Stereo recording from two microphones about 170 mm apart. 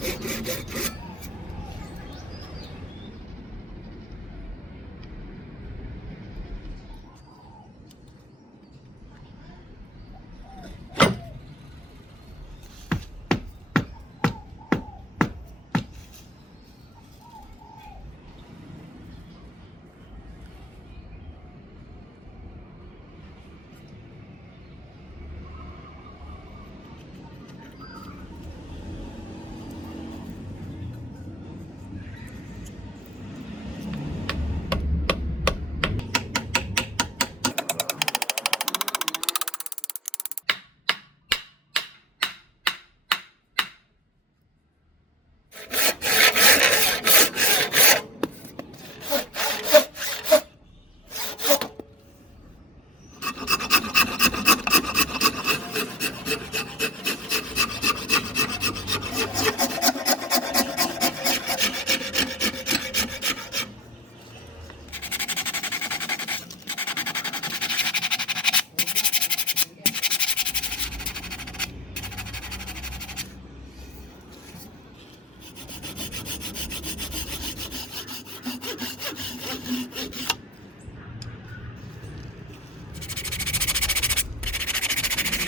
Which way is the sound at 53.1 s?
5° left (ahead or behind).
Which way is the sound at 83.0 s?
5° left (ahead or behind).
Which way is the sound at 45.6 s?
10° left (ahead or behind).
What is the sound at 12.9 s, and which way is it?
Music, 5° left (ahead or behind).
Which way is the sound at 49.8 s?
5° left (ahead or behind).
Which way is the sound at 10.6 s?
10° left (ahead or behind).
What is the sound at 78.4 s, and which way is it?
Sawing, 5° left (ahead or behind).